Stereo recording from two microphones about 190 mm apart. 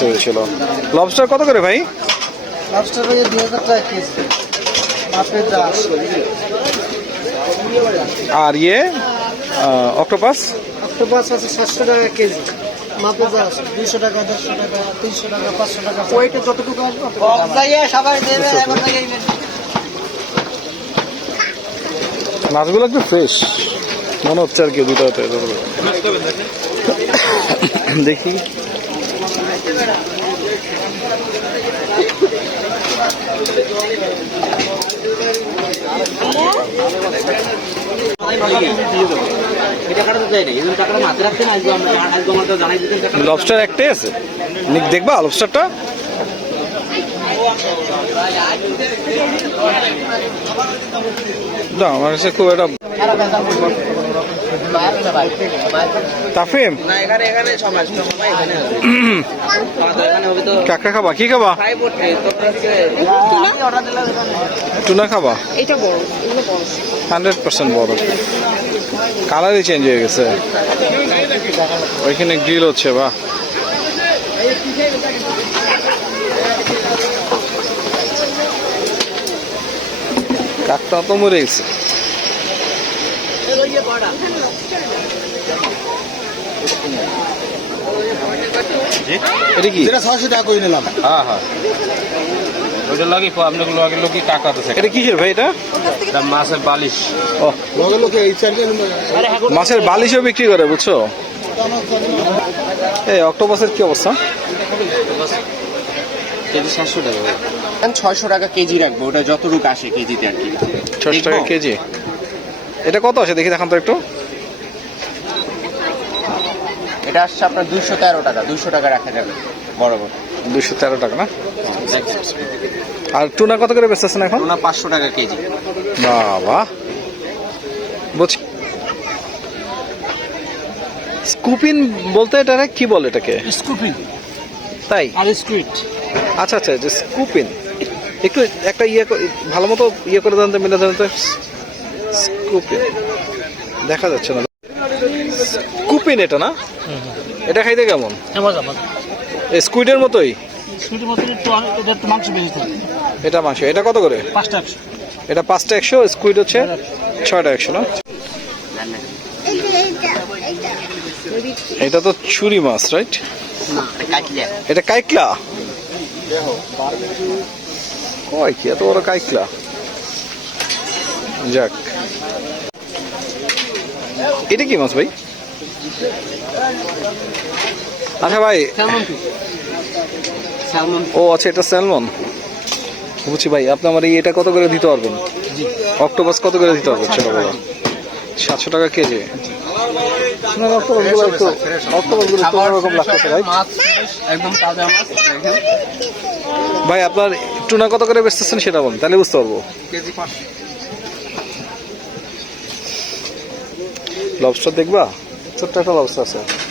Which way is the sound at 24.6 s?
10° left (ahead or behind).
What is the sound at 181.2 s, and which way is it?
Speech, 10° left (ahead or behind).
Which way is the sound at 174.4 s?
5° left (ahead or behind).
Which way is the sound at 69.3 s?
Centre (ahead or behind).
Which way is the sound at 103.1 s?
5° right (ahead or behind).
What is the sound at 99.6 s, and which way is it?
Speech, centre (ahead or behind).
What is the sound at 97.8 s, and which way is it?
Speech, 50° left (ahead or behind).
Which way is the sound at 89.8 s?
55° left (ahead or behind).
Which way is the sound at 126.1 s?
Centre (ahead or behind).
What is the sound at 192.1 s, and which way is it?
A man's voice, centre (ahead or behind).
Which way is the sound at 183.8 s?
5° left (ahead or behind).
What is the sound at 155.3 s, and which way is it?
A child's voice, centre (ahead or behind).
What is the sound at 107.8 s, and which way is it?
Speech, 20° right (ahead or behind).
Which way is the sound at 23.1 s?
25° left (ahead or behind).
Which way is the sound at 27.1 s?
20° left (ahead or behind).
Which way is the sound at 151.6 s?
25° left (ahead or behind).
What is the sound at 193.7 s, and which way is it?
A child's voice, 40° left (ahead or behind).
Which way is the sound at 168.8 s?
15° right (ahead or behind).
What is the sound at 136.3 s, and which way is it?
Speech, centre (ahead or behind).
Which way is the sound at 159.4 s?
60° left (ahead or behind).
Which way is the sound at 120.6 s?
Centre (ahead or behind).